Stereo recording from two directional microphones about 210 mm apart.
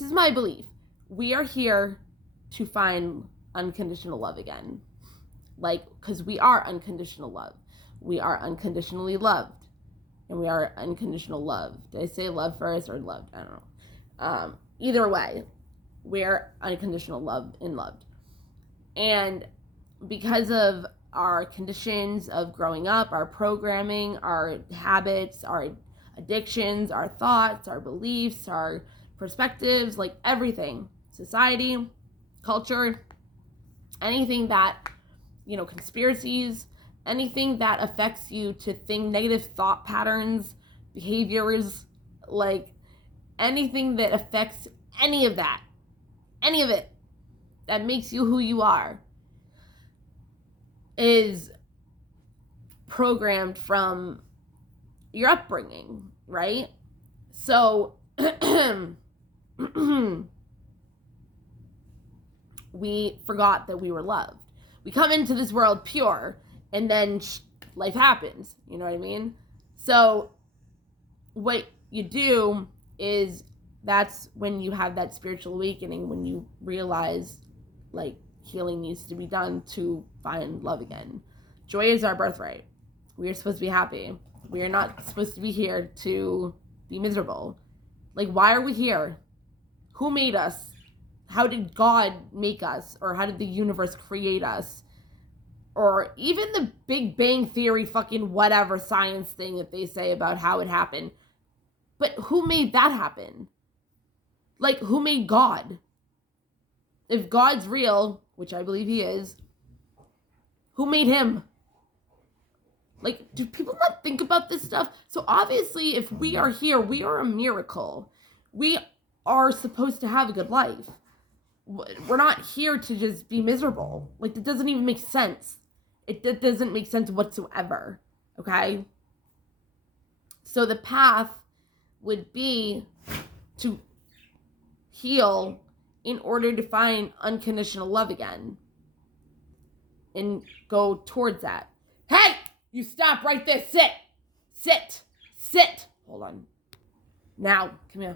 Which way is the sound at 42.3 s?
20° right (ahead or behind).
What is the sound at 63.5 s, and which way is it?
Speech, 15° right (ahead or behind).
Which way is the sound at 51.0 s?
20° right (ahead or behind).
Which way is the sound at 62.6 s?
20° right (ahead or behind).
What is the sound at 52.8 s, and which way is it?
A woman's voice, 20° right (ahead or behind).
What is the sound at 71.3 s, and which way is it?
Speech, 20° right (ahead or behind).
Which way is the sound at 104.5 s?
20° right (ahead or behind).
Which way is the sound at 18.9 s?
20° right (ahead or behind).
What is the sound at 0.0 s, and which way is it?
A woman's voice, 20° right (ahead or behind).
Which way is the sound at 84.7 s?
20° right (ahead or behind).